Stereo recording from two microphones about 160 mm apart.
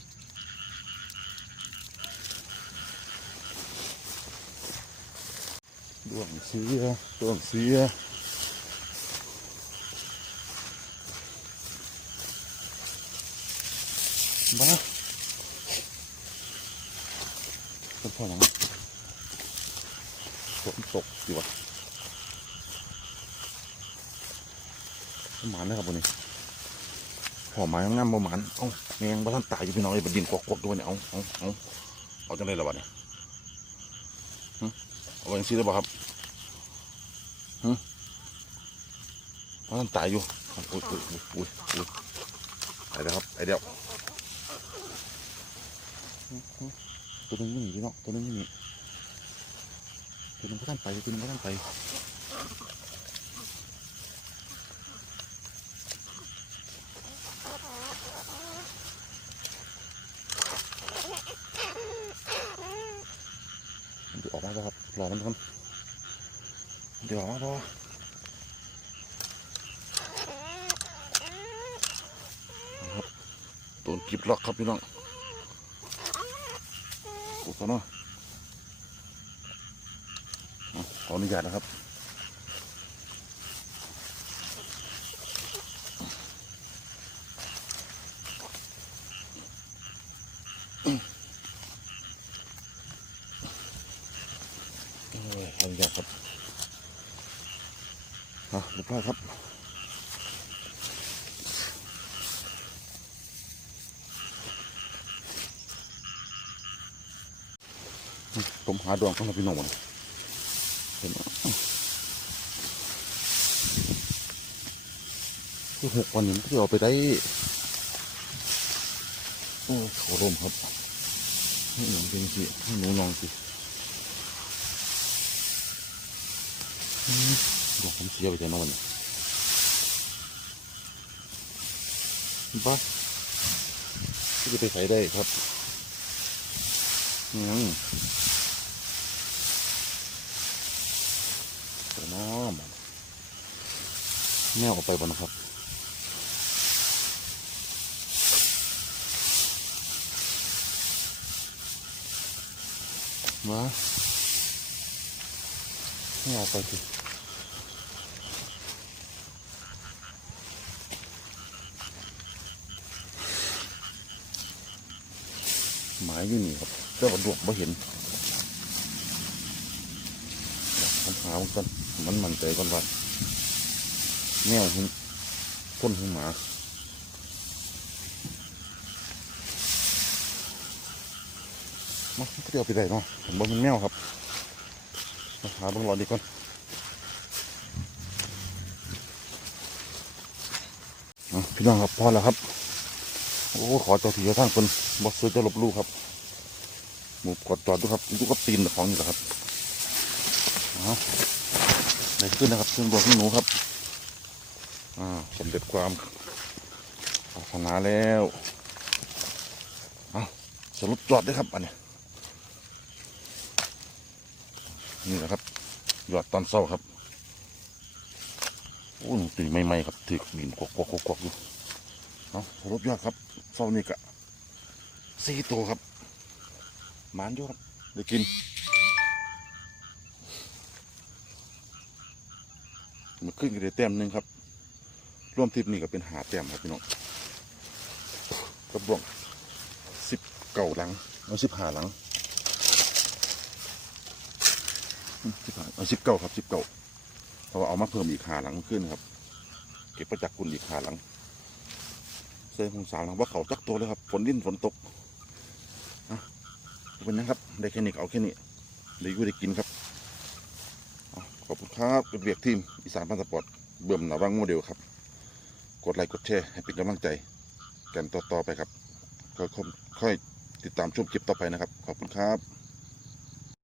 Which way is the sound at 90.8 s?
65° left (ahead or behind).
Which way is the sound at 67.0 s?
10° left (ahead or behind).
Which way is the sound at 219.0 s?
10° left (ahead or behind).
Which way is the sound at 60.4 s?
15° left (ahead or behind).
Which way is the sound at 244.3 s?
15° right (ahead or behind).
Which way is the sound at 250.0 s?
10° left (ahead or behind).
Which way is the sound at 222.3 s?
20° left (ahead or behind).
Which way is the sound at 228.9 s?
70° left (ahead or behind).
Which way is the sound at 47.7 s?
25° left (ahead or behind).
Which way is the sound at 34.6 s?
5° left (ahead or behind).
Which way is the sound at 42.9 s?
10° left (ahead or behind).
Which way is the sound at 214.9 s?
Centre (ahead or behind).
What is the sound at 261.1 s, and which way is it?
Speech, 5° left (ahead or behind).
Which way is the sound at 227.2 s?
10° left (ahead or behind).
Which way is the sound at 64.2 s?
20° left (ahead or behind).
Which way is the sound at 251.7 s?
Centre (ahead or behind).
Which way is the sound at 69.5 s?
10° left (ahead or behind).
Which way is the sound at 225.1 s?
10° left (ahead or behind).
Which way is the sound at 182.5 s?
20° left (ahead or behind).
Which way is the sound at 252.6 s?
10° left (ahead or behind).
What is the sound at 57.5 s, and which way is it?
Chicken, 5° left (ahead or behind).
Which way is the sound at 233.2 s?
5° left (ahead or behind).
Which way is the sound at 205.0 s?
10° right (ahead or behind).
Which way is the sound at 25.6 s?
20° left (ahead or behind).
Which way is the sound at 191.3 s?
20° left (ahead or behind).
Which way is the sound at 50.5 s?
25° left (ahead or behind).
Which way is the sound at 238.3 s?
25° left (ahead or behind).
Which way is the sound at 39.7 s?
5° left (ahead or behind).